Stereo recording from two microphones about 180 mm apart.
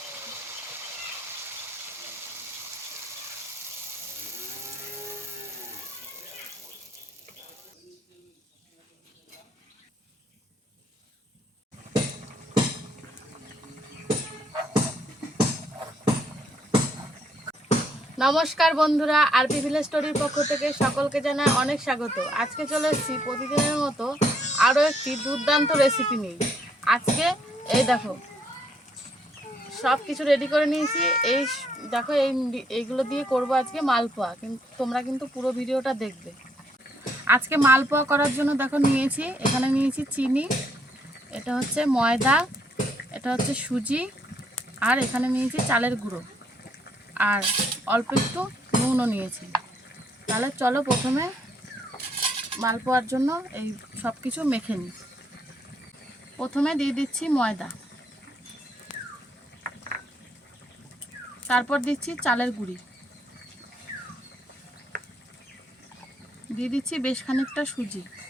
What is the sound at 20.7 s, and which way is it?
Speech, 5° right (ahead or behind).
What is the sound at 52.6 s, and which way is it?
Speech, 15° right (ahead or behind).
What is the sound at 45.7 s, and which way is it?
Speech, 10° right (ahead or behind).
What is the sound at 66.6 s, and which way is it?
Speech, 5° left (ahead or behind).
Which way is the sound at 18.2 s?
Centre (ahead or behind).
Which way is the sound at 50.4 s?
15° right (ahead or behind).